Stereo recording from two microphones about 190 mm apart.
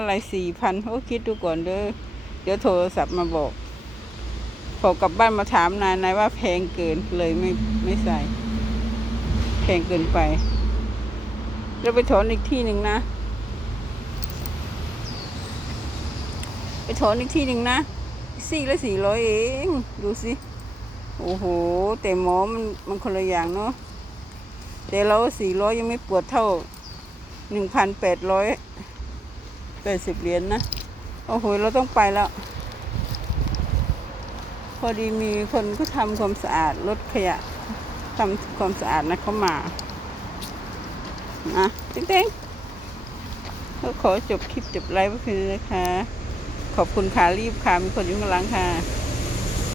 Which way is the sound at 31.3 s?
10° right (ahead or behind).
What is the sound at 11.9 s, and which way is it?
Speech, 5° right (ahead or behind).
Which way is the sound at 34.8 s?
5° right (ahead or behind).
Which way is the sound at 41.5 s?
15° right (ahead or behind).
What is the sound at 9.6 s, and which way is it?
Speech, centre (ahead or behind).